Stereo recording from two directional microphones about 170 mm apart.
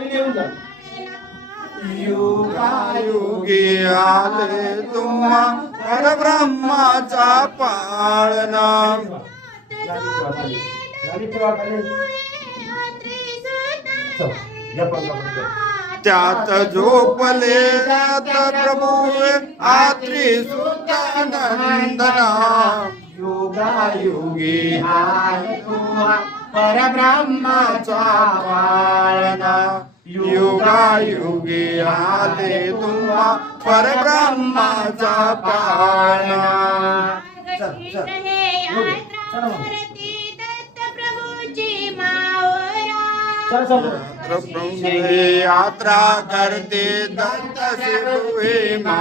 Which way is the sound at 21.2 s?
25° right (ahead or behind).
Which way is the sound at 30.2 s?
15° right (ahead or behind).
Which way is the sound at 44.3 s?
15° right (ahead or behind).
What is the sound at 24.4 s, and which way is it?
Mantra, 20° right (ahead or behind).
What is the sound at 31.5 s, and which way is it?
Mantra, 20° right (ahead or behind).